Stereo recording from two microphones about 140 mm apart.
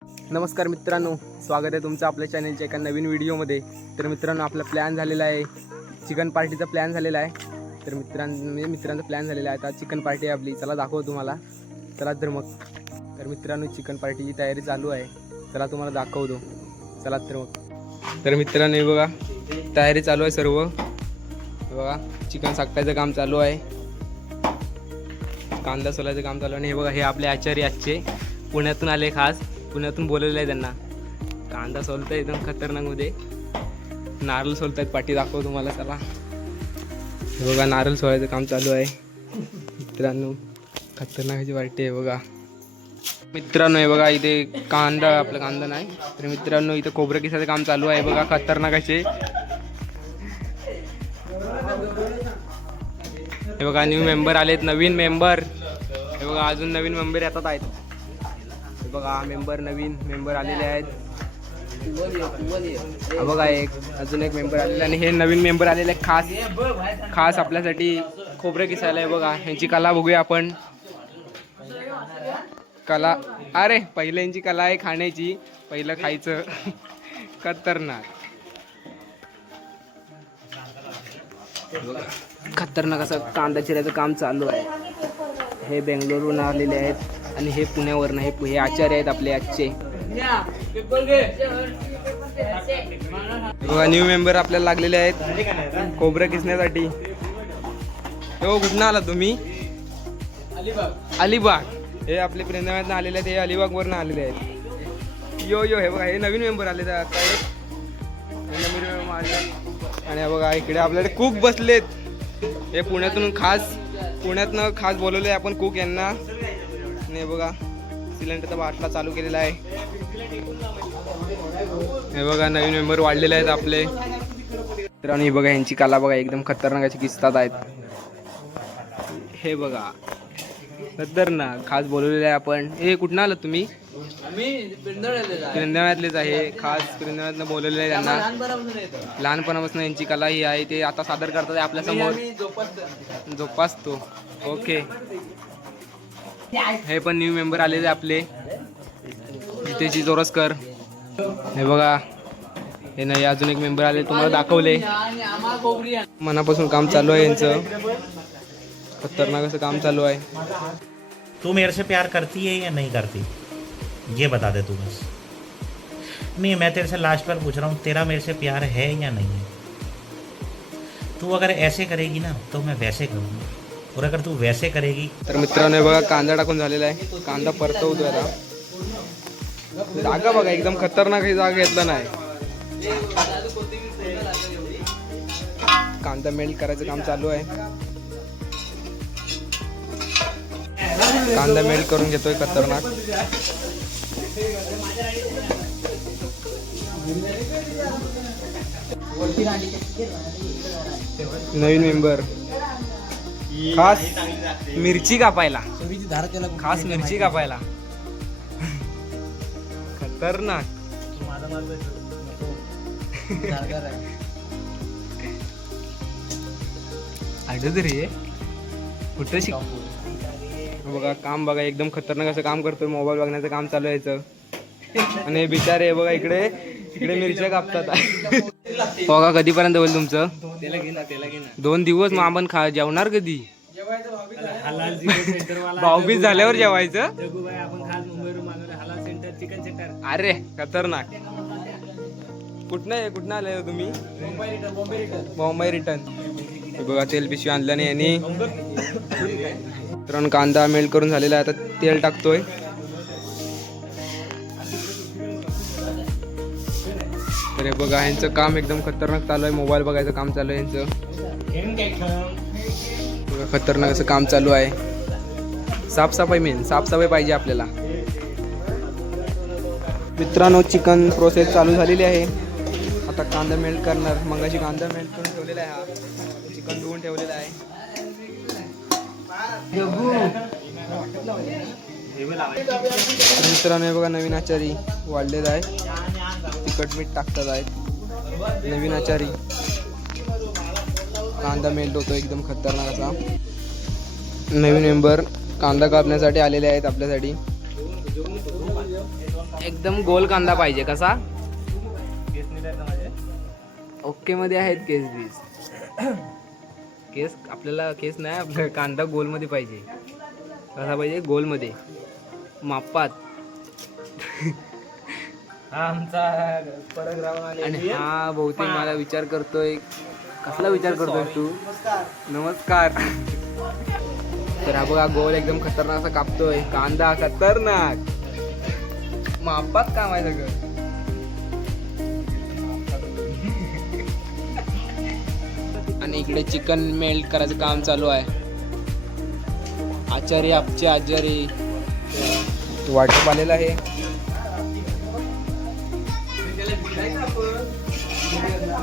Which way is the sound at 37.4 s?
Centre (ahead or behind).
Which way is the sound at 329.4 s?
15° left (ahead or behind).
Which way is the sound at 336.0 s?
35° right (ahead or behind).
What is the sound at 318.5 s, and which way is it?
Speech, 5° right (ahead or behind).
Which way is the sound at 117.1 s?
Centre (ahead or behind).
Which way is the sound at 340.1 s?
50° right (ahead or behind).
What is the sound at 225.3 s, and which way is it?
A man's voice, centre (ahead or behind).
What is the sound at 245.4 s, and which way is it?
Speech, 5° left (ahead or behind).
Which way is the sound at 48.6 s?
15° left (ahead or behind).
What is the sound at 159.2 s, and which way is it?
Speech, 10° right (ahead or behind).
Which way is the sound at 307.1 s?
10° left (ahead or behind).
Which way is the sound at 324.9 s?
25° left (ahead or behind).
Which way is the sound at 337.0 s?
45° right (ahead or behind).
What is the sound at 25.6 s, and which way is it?
Speech, centre (ahead or behind).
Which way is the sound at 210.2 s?
5° right (ahead or behind).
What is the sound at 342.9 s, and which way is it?
Speech, 5° right (ahead or behind).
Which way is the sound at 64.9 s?
Centre (ahead or behind).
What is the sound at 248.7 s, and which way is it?
Speech, 60° left (ahead or behind).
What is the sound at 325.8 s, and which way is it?
Speech, 35° left (ahead or behind).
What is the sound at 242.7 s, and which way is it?
Speech, 10° right (ahead or behind).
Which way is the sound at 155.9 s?
Centre (ahead or behind).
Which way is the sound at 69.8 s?
10° left (ahead or behind).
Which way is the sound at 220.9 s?
5° left (ahead or behind).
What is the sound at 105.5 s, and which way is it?
Speech, 5° right (ahead or behind).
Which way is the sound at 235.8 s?
15° right (ahead or behind).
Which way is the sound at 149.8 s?
15° right (ahead or behind).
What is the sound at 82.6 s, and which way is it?
Speech, centre (ahead or behind).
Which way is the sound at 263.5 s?
15° right (ahead or behind).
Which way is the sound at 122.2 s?
5° right (ahead or behind).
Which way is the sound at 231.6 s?
Centre (ahead or behind).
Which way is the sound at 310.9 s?
10° left (ahead or behind).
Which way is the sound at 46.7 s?
5° right (ahead or behind).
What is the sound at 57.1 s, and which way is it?
Speech, 15° left (ahead or behind).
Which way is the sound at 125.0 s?
Centre (ahead or behind).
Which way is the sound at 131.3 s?
Centre (ahead or behind).